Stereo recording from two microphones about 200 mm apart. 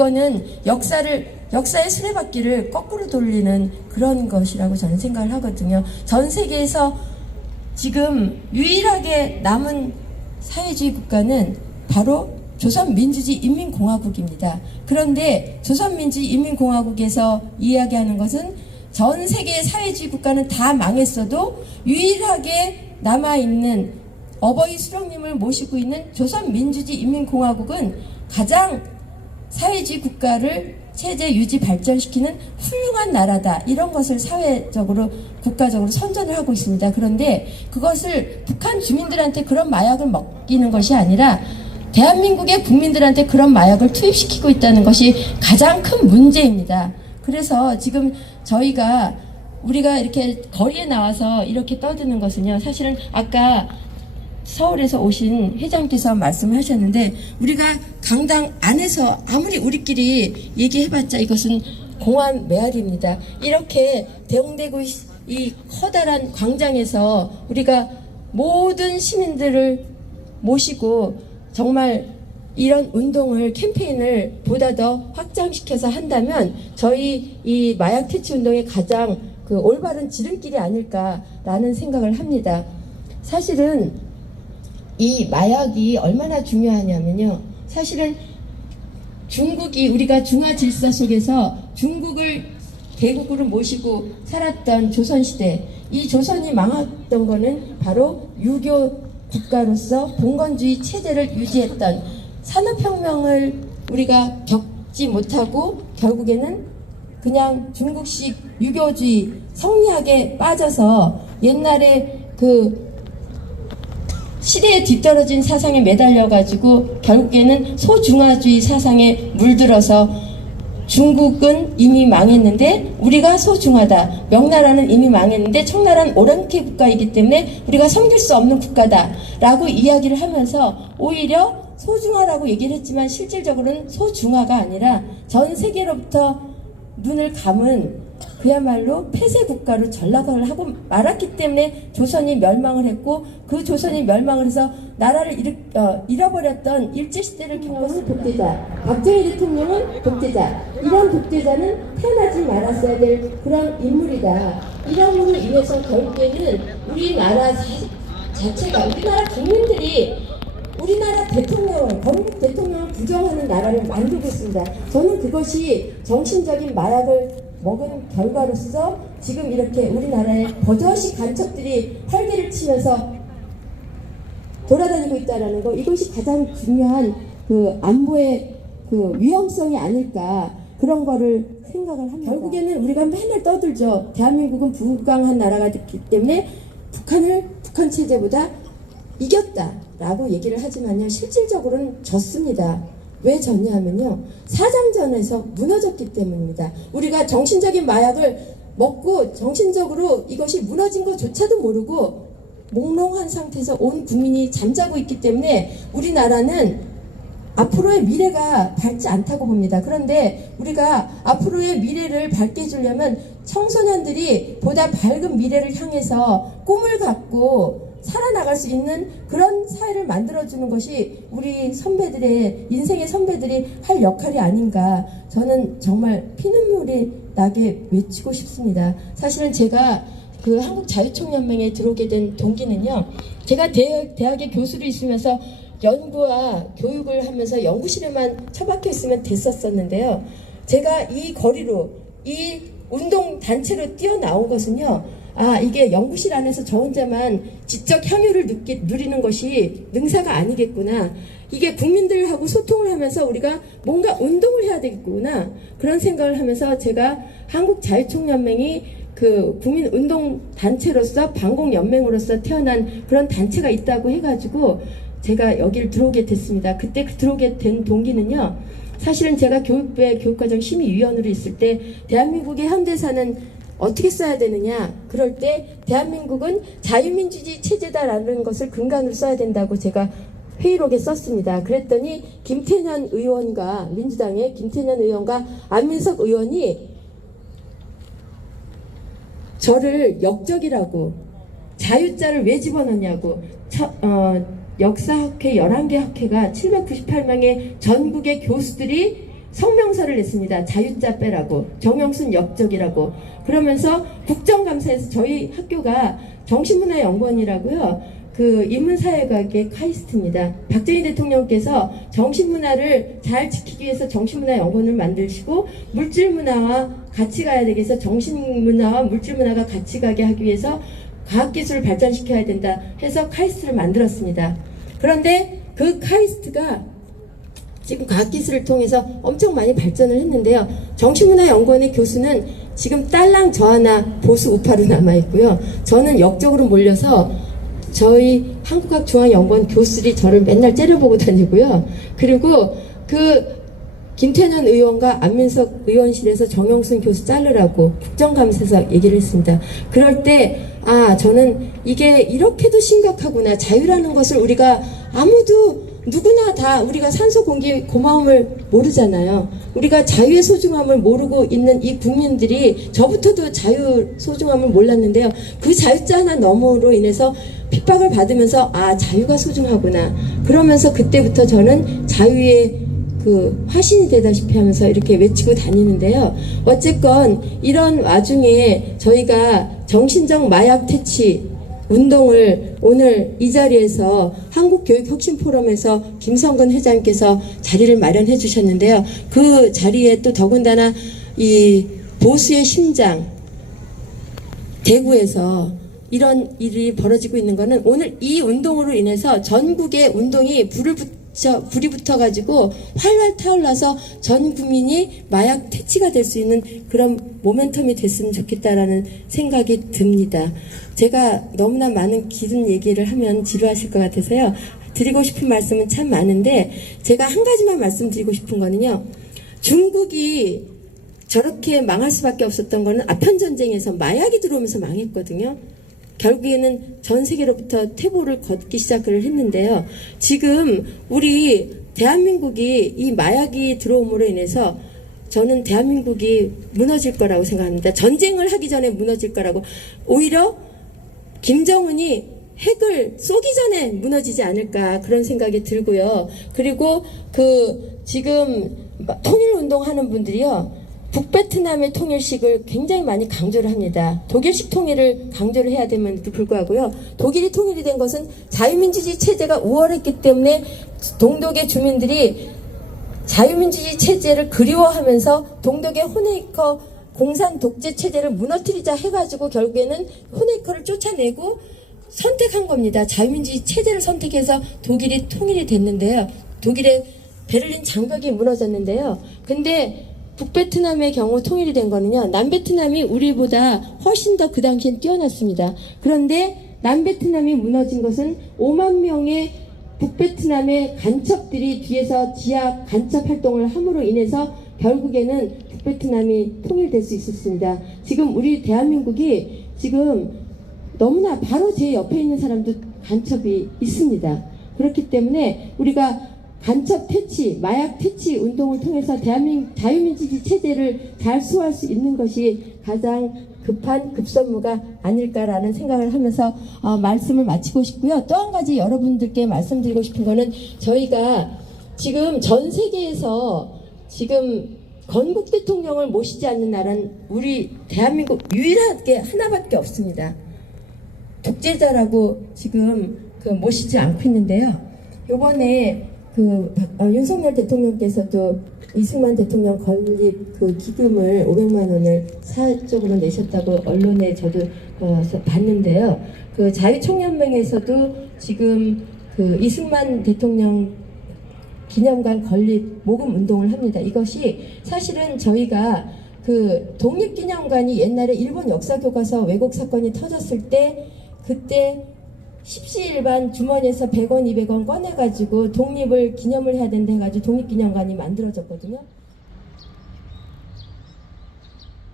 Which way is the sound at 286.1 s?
10° right (ahead or behind).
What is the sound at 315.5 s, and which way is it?
A woman's voice, 55° left (ahead or behind).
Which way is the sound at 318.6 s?
35° left (ahead or behind).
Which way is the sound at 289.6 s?
50° left (ahead or behind).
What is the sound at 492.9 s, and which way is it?
A woman's voice, 20° left (ahead or behind).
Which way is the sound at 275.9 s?
20° right (ahead or behind).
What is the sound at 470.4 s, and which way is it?
A woman's voice, 25° right (ahead or behind).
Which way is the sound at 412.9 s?
40° left (ahead or behind).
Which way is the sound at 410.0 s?
35° left (ahead or behind).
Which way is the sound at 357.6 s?
50° left (ahead or behind).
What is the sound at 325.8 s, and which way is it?
A woman's voice, 45° left (ahead or behind).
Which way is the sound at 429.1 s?
45° left (ahead or behind).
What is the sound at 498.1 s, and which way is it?
A woman's voice, 20° left (ahead or behind).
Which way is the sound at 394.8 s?
50° left (ahead or behind).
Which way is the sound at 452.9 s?
20° left (ahead or behind).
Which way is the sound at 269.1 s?
45° left (ahead or behind).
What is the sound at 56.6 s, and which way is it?
A woman's voice, 65° right (ahead or behind).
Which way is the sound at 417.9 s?
10° left (ahead or behind).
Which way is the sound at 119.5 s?
30° left (ahead or behind).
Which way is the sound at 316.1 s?
35° left (ahead or behind).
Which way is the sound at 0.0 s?
15° left (ahead or behind).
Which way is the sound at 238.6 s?
35° left (ahead or behind).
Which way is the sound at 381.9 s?
45° left (ahead or behind).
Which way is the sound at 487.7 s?
25° left (ahead or behind).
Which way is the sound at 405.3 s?
50° left (ahead or behind).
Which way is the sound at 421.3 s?
55° left (ahead or behind).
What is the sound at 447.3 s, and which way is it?
A woman's voice, 25° left (ahead or behind).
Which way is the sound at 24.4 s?
25° left (ahead or behind).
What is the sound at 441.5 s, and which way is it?
A man's voice, 45° left (ahead or behind).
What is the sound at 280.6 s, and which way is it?
A woman's voice, centre (ahead or behind).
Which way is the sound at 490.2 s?
25° left (ahead or behind).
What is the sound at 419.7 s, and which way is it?
A woman's voice, 45° left (ahead or behind).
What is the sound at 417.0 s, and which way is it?
A woman's voice, 55° left (ahead or behind).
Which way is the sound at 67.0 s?
15° left (ahead or behind).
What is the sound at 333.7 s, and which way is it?
Speech, 60° left (ahead or behind).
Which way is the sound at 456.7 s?
10° left (ahead or behind).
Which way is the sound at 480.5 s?
Centre (ahead or behind).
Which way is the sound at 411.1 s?
50° left (ahead or behind).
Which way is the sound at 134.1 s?
30° left (ahead or behind).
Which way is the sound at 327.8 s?
60° left (ahead or behind).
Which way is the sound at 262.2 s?
40° left (ahead or behind).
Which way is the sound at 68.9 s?
15° left (ahead or behind).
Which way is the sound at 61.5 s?
50° right (ahead or behind).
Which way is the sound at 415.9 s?
40° left (ahead or behind).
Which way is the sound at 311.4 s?
35° left (ahead or behind).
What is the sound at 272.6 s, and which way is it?
A woman's voice, 15° right (ahead or behind).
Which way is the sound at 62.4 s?
20° left (ahead or behind).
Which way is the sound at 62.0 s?
5° left (ahead or behind).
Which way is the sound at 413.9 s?
45° left (ahead or behind).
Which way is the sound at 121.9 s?
30° left (ahead or behind).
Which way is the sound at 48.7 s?
20° left (ahead or behind).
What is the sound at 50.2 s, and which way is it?
A woman's voice, 25° left (ahead or behind).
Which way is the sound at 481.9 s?
15° left (ahead or behind).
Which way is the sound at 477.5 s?
30° right (ahead or behind).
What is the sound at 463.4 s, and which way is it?
A woman's voice, 10° left (ahead or behind).